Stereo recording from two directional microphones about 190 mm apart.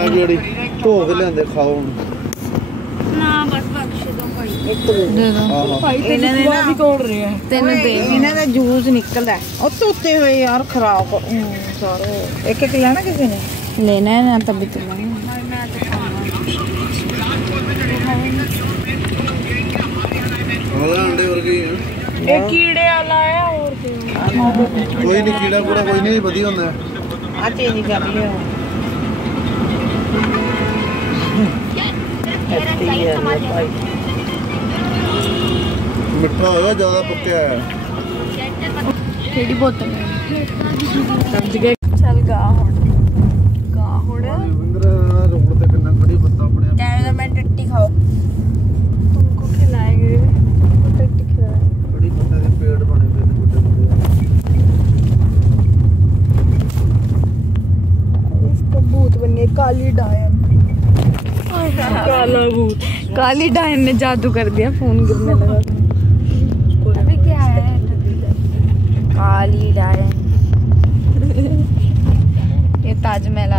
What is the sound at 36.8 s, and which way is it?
Speech, 40° right (ahead or behind).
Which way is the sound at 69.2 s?
15° right (ahead or behind).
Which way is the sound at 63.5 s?
15° right (ahead or behind).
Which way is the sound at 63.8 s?
Centre (ahead or behind).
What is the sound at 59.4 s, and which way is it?
Music, 35° left (ahead or behind).